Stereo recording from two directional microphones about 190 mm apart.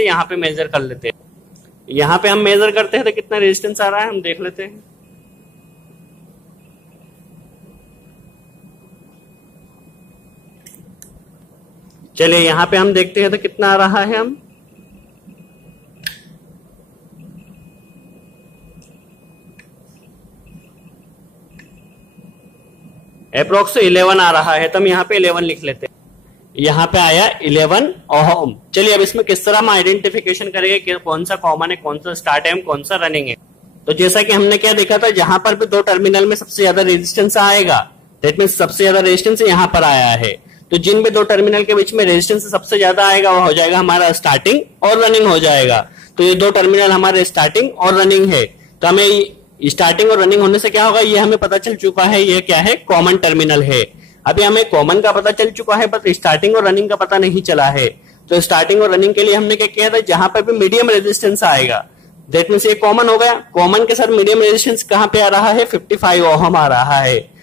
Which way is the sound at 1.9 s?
15° right (ahead or behind).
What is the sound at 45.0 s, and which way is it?
A man's voice, 25° left (ahead or behind).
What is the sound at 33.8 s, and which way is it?
A man's voice, 10° left (ahead or behind).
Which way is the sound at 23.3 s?
5° left (ahead or behind).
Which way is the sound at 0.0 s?
Centre (ahead or behind).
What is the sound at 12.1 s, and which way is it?
A man's voice, 10° left (ahead or behind).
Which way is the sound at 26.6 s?
30° left (ahead or behind).